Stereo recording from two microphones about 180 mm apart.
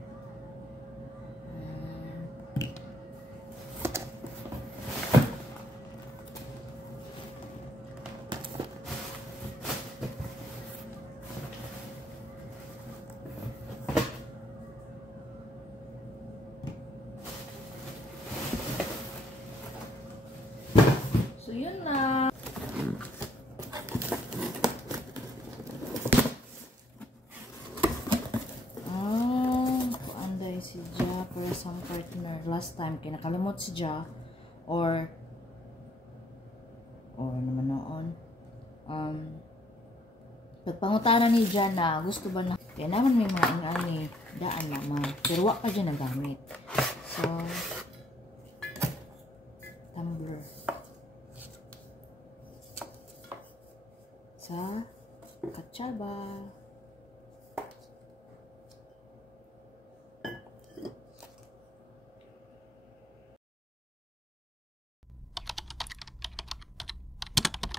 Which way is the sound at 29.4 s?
30° left (ahead or behind).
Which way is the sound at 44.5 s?
5° left (ahead or behind).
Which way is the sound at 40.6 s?
30° left (ahead or behind).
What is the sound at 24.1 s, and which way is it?
Horse, 5° right (ahead or behind).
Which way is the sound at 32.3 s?
25° left (ahead or behind).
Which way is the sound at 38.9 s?
30° left (ahead or behind).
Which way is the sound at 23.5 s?
20° right (ahead or behind).